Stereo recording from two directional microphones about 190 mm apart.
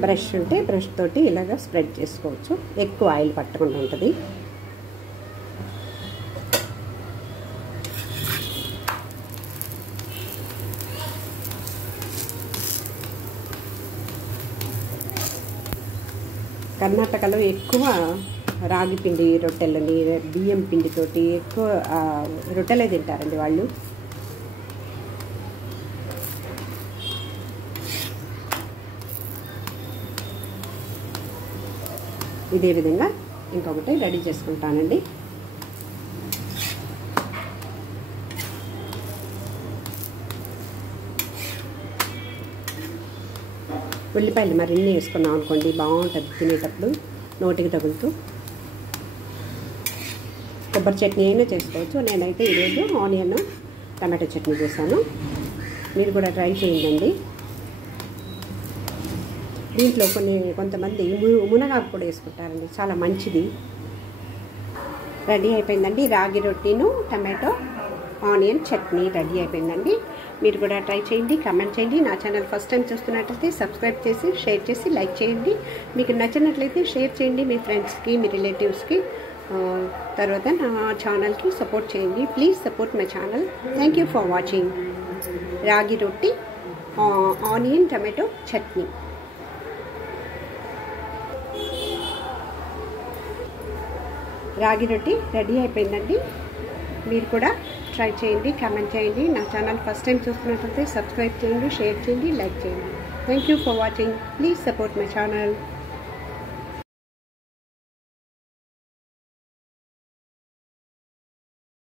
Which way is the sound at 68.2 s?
15° left (ahead or behind).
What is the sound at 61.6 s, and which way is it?
A woman's voice, 20° right (ahead or behind).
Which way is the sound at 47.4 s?
20° right (ahead or behind).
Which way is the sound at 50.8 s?
20° right (ahead or behind).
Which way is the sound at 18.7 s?
15° right (ahead or behind).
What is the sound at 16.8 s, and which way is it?
Speech, 20° right (ahead or behind).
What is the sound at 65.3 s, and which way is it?
A woman's voice, 15° left (ahead or behind).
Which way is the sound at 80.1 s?
20° right (ahead or behind).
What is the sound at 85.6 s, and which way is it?
Speech, 20° right (ahead or behind).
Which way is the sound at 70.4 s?
5° right (ahead or behind).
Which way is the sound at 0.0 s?
15° right (ahead or behind).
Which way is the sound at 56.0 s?
20° right (ahead or behind).